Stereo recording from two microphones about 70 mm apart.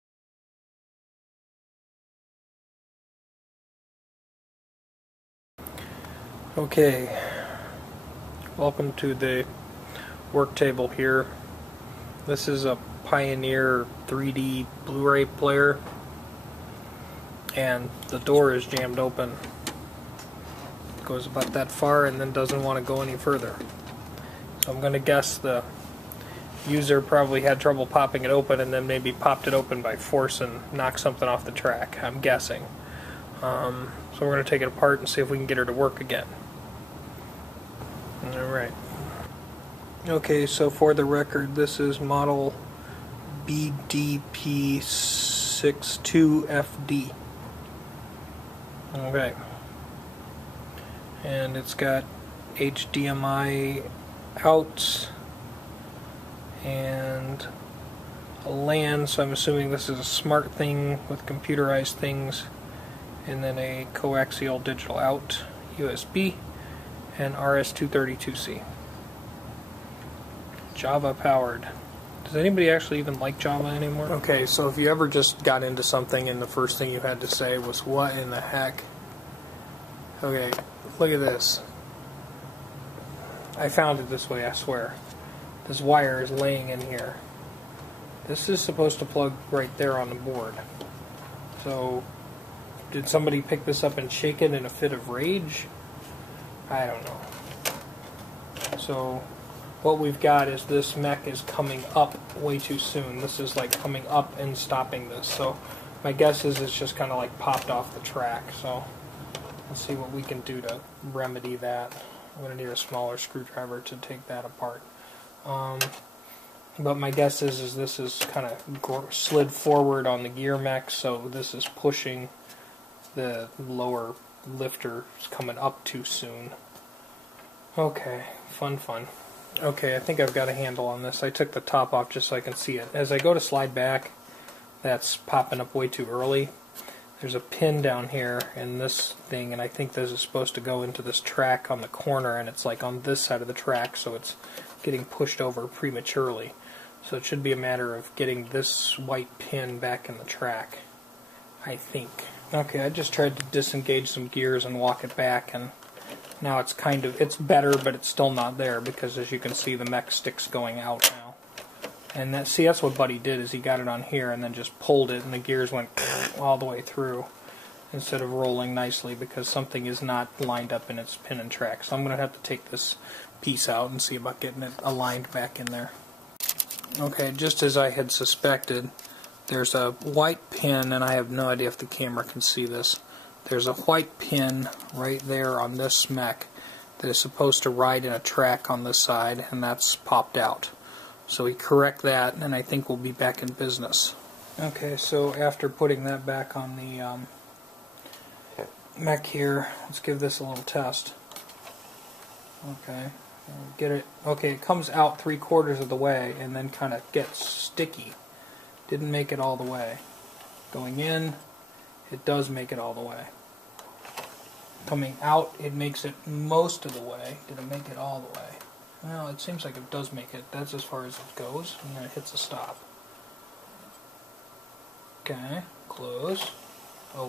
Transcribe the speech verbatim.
Okay, welcome to the work table here. This is a Pioneer three D Blu-ray player, and the door is jammed open. It goes about that far and then doesn't want to go any further. So I'm going to guess the user probably had trouble popping it open and then maybe popped it open by force and knocked something off the track. I'm guessing. Um, so we're going to take it apart and see if we can get her to work again. Alright. Okay, so for the record, this is model B D P sixty-two F D. Okay. And it's got H D M I outs and a LAN, so I'm assuming this is a smart thing with computerized things, and then a coaxial digital out U S B and R S two thirty-two C. Java powered. Does anybody actually even like Java anymore? Okay, so if you ever just got into something and the first thing you had to say was, what in the heck? Okay, look at this. I found it this way, I swear. This wire is laying in here. This is supposed to plug right there on the board. So, did somebody pick this up and shake it in a fit of rage? I don't know. So, what we've got is this mech is coming up way too soon. This is like coming up and stopping this. So, my guess is it's just kind of like popped off the track. So, let's see what we can do to remedy that. I'm going to need a smaller screwdriver to take that apart. Um, but my guess is, is this is kind of slid forward on the gear mech, so this is pushing the lower lifter coming up too soon. Okay, fun fun. Okay, I think I've got a handle on this. I took the top off just so I can see it. As I go to slide back, that's popping up way too early. There's a pin down here in this thing, and I think this is supposed to go into this track on the corner, and it's like on this side of the track, so it's getting pushed over prematurely. So it should be a matter of getting this white pin back in the track, I think. Okay, I just tried to disengage some gears and walk it back, and now it's kind of, it's better, but it's still not there, because as you can see, the mech stick's going out now. And that, see, that's what Buddy did, is he got it on here and then just pulled it, and the gears went all the way through instead of rolling nicely, because something is not lined up in its pin and track. So I'm going to have to take this piece out and see about getting it aligned back in there. Okay, just as I had suspected, there's a white pin, and I have no idea if the camera can see this. There's a white pin right there on this mech that is supposed to ride in a track on this side, and that's popped out. So we correct that, and I think we'll be back in business. Okay, so after putting that back on the um, mech here, let's give this a little test. Okay, get it. Okay, it comes out three quarters of the way and then kind of gets sticky. Didn't make it all the way. Going in, it does make it all the way. Coming out, it makes it most of the way. Did it make it all the way? Well, it seems like it does make it. That's as far as it goes, and then it hits a stop. Okay, close, open.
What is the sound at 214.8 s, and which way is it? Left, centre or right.
Speech, left.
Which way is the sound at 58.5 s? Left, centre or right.
Centre.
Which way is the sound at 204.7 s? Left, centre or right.
Left.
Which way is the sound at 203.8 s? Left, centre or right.
Left.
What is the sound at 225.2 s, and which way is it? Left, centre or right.
Speech, left.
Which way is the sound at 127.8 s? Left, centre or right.
Left.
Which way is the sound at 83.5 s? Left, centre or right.
Left.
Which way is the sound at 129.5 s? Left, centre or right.
Left.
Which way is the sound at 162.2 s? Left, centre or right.
Left.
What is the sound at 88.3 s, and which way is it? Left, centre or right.
Speech, left.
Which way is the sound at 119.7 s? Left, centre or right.
Centre.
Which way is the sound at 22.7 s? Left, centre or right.
Centre.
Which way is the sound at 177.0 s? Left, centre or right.
Left.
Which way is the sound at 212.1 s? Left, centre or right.
Left.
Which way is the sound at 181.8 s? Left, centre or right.
Left.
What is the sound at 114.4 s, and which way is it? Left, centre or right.
Speech, centre.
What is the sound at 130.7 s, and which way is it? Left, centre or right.
Speech, left.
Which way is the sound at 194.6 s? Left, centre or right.
Left.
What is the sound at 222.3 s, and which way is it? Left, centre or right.
Speech, centre.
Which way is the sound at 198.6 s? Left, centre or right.
Left.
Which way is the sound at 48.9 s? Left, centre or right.
Centre.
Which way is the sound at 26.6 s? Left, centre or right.
Centre.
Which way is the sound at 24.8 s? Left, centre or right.
Centre.